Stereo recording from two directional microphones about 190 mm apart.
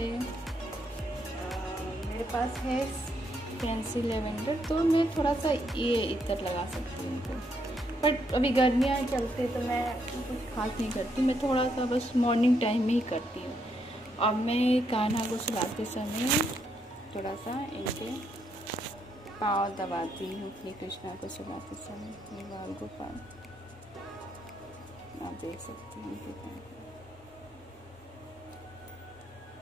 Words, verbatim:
मेरे पास है fancy lavender, तो मैं थोड़ा सा ये इतर लगा सकती हूँ तो, बट अभी गर्मियाँ चलते तो मैं कुछ खास नहीं करती, मैं थोड़ा सा बस मॉर्निंग टाइम में ही करती हूँ। अब मैं कान्हा को सुलाते समय थोड़ा सा इनके पाँव दबाती हूँ, श्री कृष्णा को सुलाते समय बाल को पाँव, आप देख सकते हैं।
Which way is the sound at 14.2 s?
35° left (ahead or behind).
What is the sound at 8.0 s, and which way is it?
A woman's voice, 30° left (ahead or behind).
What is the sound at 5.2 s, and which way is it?
A woman's voice, 25° left (ahead or behind).